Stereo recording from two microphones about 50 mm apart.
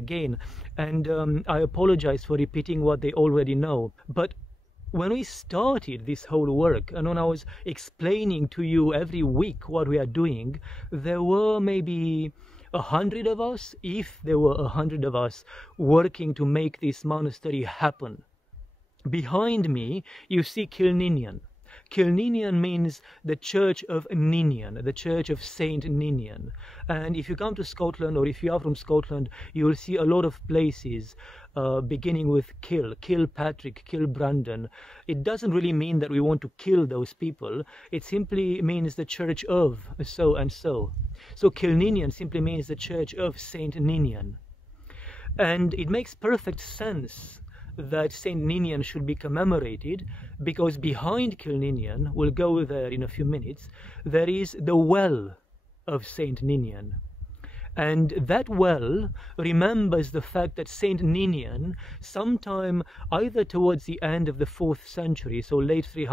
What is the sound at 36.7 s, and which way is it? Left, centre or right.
Speech, centre.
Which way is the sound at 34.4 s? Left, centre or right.
Centre.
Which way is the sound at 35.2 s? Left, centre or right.
Centre.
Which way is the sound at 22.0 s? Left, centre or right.
Centre.